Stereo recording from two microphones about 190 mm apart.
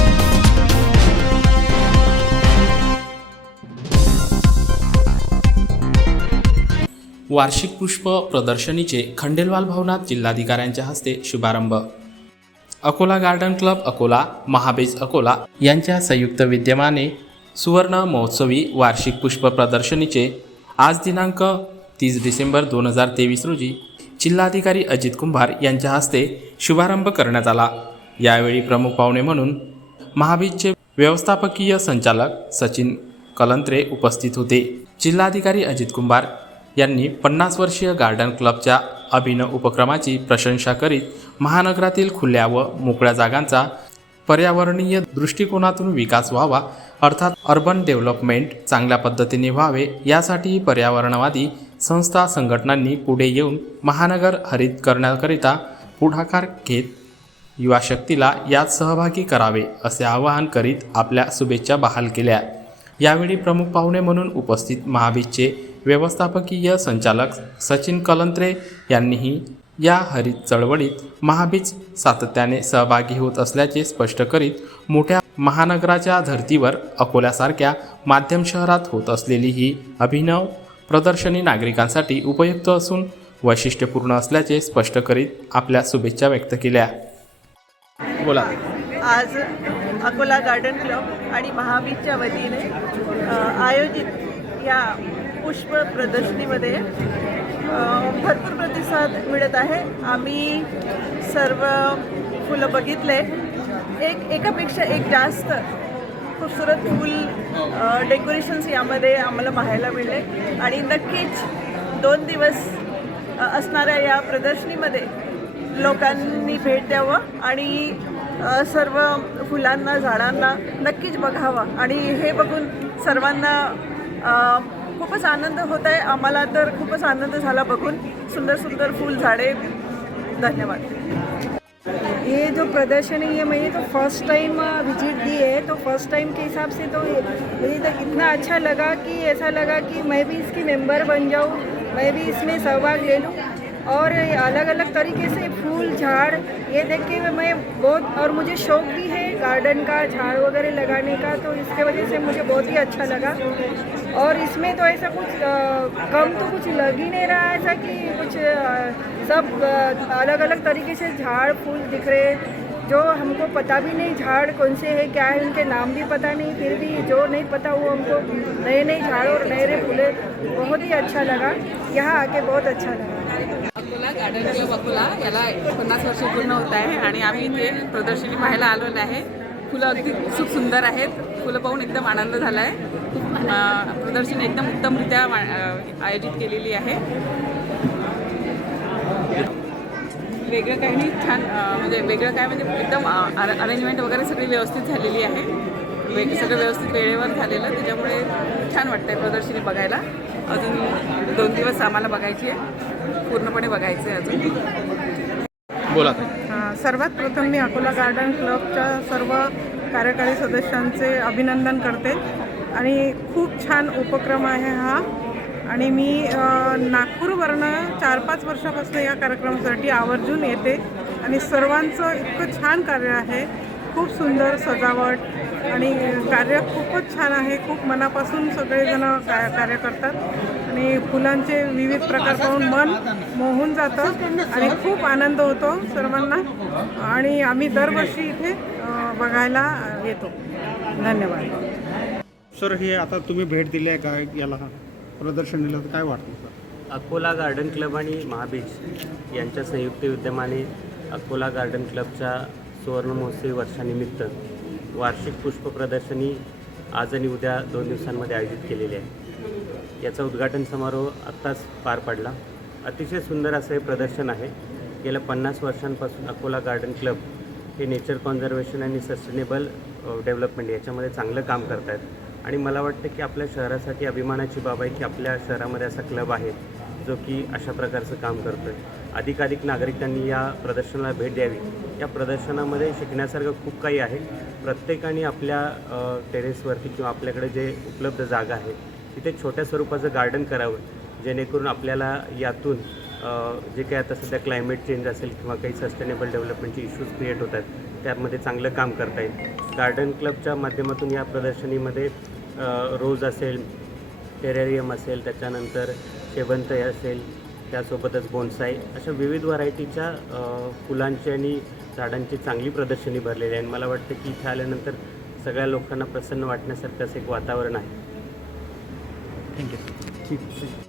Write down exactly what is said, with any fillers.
वार्षिक पुष्प प्रदर्शनीचे खंडेलवाल भवनात जिल्हाधिकाऱ्यांच्या हस्ते शुभारंभ। अकोला गार्डन क्लब अकोला, महाबेज अकोला यांच्या संयुक्त विद्यमाने सुवर्ण महोत्सवी वार्षिक पुष्प प्रदर्शनीचे आज दिनांक तीस डिसेंबर दोन हजार तेवीस रोजी जिल्हाधिकारी अजित कुंभार यांच्या हस्ते शुभारंभ करण्यात आला। यावेळी प्रमुख पाहुणे म्हणून महाबीजचे व्यवस्थापकीय संचालक सचिन कलंत्रे उपस्थित होते। जिल्हाधिकारी अजित कुंभार यांनी पन्नास वर्षीय गार्डन क्लबच्या अभिनव उपक्रमाची प्रशंसा करीत महानगरातील खुल्या व मोकळ्या जागांचा पर्यावरणीय दृष्टिकोनातून विकास व्हावा, अर्थात अर्बन डेव्हलपमेंट चांगल्या पद्धतीने व्हावे, यासाठी पर्यावरणवादी संस्था संघटनांनी पुढे येऊन महानगर हरित करण्याकरिता पुढाकार घेत युवा शक्तीला यात सहभागी करावे असे आवाहन करीत आपल्या शुभेच्छा बहाल केल्या। यावेळी प्रमुख पाहुणे म्हणून उपस्थित महाबीजचे व्यवस्थापकीय संचालक सचिन कलंत्रे यांनीही या हरित चळवळीत महाबीज सातत्याने सहभागी होत असल्याचे स्पष्ट करीत मोठ्या महानगराच्या धर्तीवर अकोल्यासारख्या माध्यम शहरात होत असलेली ही अभिनव प्रदर्शनी नागरिकांसाठी उपयुक्त असून वैशिष्ट्यपूर्ण असल्याचे स्पष्ट करीत आपल्या शुभेच्छा व्यक्त केल्या। बोला। आज अकोला गार्डन क्लब आणि महाबीजच्या वतीने आयोजित या पुष्प प्रदर्शनीमध्ये भरपूर प्रतिसाद मिळत आहे। आम्ही सर्व फुलं बघितले, एक एकापेक्षा एक जास्त खूपसूरत फूल डेकोरेशन्स यामध्ये आम्हाला पाहायला मिळले आणि नक्कीच दोन दिवस असणाऱ्या या प्रदर्शनीमध्ये लोकांनी भेट द्यावं आणि सर्व फुलांना झाडांना नक्कीच बघावा आणि हे बघून सर्वांना खूपच आनंद होत आहे। आम्हाला तर खूपच आनंद झाला बघून सुंदर सुंदर फूल झाड़े। धन्यवाद। ये जो प्रदर्शनी है, मैंने तो फर्स्ट टाइम विजिट दी है, तो फर्स्ट टाइम के हिसाब से तो मुझे तो इतना अच्छा लगा कि ऐसा लगा कि मैं भी इसकी मेंबर बन जाऊँ, मैं भी इसमें सहभाग ले लूँ और अलग अलग तरीके से फूल झाड़ ये देख के मैं बहुत, और मुझे शौक़ भी है गार्डन का, झाड़ वगैरह लगाने का, तो इसके वजह से मुझे बहुत ही अच्छा लगा। और इसमें तो ऐसा कुछ आ, कम तो कुछ लग ही नहीं रहा, ऐसा कि कुछ आ, सब आ, अलग अलग तरीके से झाड़ फूल दिख रहे जो हमको पता भी नहीं झाड़ कौन से है क्या है, उनके नाम भी पता नहीं, फिर भी जो नहीं पता वो हमको नए नए झाड़ और नए नए फूले बहुत ही अच्छा लगा। यहाँ आके बहुत अच्छा लगा। अकोला गार्डन क्लब अकोला याला पन्नास वर्ष पूर्ण होत आहे आणि आम्ही इथे प्रदर्शनी पाहायला आलेलो आहे. फुलं अगदी खूप सुंदर आहेत. फुलं पाहून एकदम आनंद झाला आहे. प्रदर्शनी एकदम उत्तमरित्या आयोजित केलेली आहे. वेगळं काही नाही, छान म्हणजे वेगळं काय म्हणजे एकदम अरेंजमेंट वगैरे सगळी व्यवस्थित झालेली आहे. वेग सगळं व्यवस्थित वेळेवर झालेलं, त्याच्यामुळे छान वाटतं आहे प्रदर्शनी बघायला. अजून दोन दिवस आम्हाला बघायची आहे, पूर्णपणे बघायचं आहे अजून. बोला. सर्वात प्रथम मी अकोला गार्डन क्लबच्या सर्व कार्यकारी सदस्यांचे अभिनंदन करते आणि खूप छान उपक्रम आहे हा. आणि मी नागपूरवरनं चार पाच वर्षापासून या कार्यक्रमासाठी आवर्जून येते आणि सर्वांचं इतकं छान कार्य आहे. खूप सुंदर सजावट आणि कार्य खूपच छान आहे. खूप मनापासून सगळेजण का कार्य करतात आणि फुलांचे विविध प्रकार पाहून मन मोहून जातं आणि खूप आनंद होतो सर्वांना. आणि आम्ही दरवर्षी इथे बघायला येतो. धन्यवाद. सर, हे आता तुम्ही भेट दिली आहे का याला प्रदर्शनीला, काय वाटतं सर? अकोला गार्डन क्लब आणि महाबीज यांच्या संयुक्त विद्यमाने अकोला गार्डन क्लबच्या सुवर्ण महोत्सवी वर्षानिमित्त वार्षिक पुष्प प्रदर्शनी आज आणि उद्या दोन दिवसांमध्ये आयोजित केलेली आहे. याचा उद्घाटन समारोह आत्ताच पार पडला. अतिशय सुंदर असं हे प्रदर्शन आहे. गेल्या पन्नास वर्षांपासून अकोला गार्डन क्लब हे नेचर कॉन्झर्वेशन आणि सस्टेनेबल डेव्हलपमेंट याच्यामध्ये चांगलं काम करत आहेत आणि मला वाटतं की आपल्या शहरासाठी अभिमानाची बाब आहे की आपल्या शहरामध्ये असा क्लब आहे जो की अशा प्रकारचं काम करतो आहे. अधिकाधिक नागरिकांनी या प्रदर्शनाला भेट द्यावी. या प्रदर्शनामध्ये शिकण्यासारखं खूप काही आहे. प्रत्येकाने आपल्या टेरेसवरती किंवा आपल्याकडे जे उपलब्ध जागा आहे तिथे छोट्या स्वरूपाचं गार्डन करावं, जेणेकरून आपल्याला यातून जे काही आता सध्या क्लायमेट चेंज असेल किंवा काही सस्टेनेबल डेव्हलपमेंटचे इश्यूज क्रिएट होत आहेत त्यामध्ये चांगलं काम करता येईल. गार्डन क्लबच्या माध्यमातून या प्रदर्शनीमध्ये रोज असेल, टेरेरियम असेल, त्याच्यानंतर शेवंती असेल, त्यासोबतच बोन्साई अशा विविध व्हरायटीच्या फुलांची आणि झाडांची चांगली प्रदर्शनी भरलेली आहे. आणि मला वाटतं की इथे आल्यानंतर सगळ्या लोकांना प्रसन्न वाटण्यासारखं असं एक वातावरण आहे. थँक्यू. ठीक.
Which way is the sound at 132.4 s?
15° left (ahead or behind).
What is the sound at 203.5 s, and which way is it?
A woman's voice, 20° left (ahead or behind).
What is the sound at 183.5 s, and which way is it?
Speech, 20° left (ahead or behind).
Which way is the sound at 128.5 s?
15° left (ahead or behind).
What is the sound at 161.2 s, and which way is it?
A woman's voice, centre (ahead or behind).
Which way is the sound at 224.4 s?
Centre (ahead or behind).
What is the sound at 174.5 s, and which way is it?
A woman's voice, 25° left (ahead or behind).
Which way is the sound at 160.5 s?
10° right (ahead or behind).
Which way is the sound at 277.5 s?
5° left (ahead or behind).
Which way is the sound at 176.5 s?
20° left (ahead or behind).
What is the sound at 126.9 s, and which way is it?
Speech, 10° left (ahead or behind).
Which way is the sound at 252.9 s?
5° left (ahead or behind).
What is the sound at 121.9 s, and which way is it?
Speech, 15° right (ahead or behind).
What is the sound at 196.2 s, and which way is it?
A woman's voice, 25° left (ahead or behind).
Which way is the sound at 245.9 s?
40° left (ahead or behind).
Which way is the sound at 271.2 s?
5° left (ahead or behind).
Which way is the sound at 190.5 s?
35° left (ahead or behind).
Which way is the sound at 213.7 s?
Centre (ahead or behind).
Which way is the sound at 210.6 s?
15° left (ahead or behind).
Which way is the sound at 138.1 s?
5° left (ahead or behind).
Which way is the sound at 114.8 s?
10° left (ahead or behind).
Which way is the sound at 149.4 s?
5° left (ahead or behind).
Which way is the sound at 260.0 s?
5° left (ahead or behind).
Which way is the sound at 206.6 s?
Centre (ahead or behind).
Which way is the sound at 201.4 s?
15° left (ahead or behind).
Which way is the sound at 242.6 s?
35° left (ahead or behind).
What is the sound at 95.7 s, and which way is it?
Speech, 10° left (ahead or behind).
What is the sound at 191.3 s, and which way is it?
A woman's voice, 20° left (ahead or behind).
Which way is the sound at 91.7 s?
10° left (ahead or behind).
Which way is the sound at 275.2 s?
5° left (ahead or behind).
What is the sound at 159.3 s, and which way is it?
Speech, 10° right (ahead or behind).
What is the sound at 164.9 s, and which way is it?
A woman's voice, 10° right (ahead or behind).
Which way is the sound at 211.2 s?
5° left (ahead or behind).